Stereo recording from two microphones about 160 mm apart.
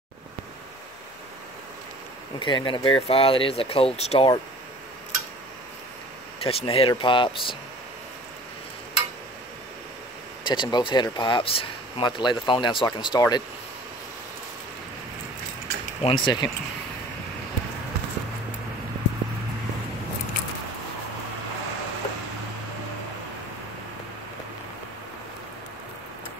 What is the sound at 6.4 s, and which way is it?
Speech, 35° left (ahead or behind).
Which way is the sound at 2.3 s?
30° left (ahead or behind).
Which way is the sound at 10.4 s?
30° left (ahead or behind).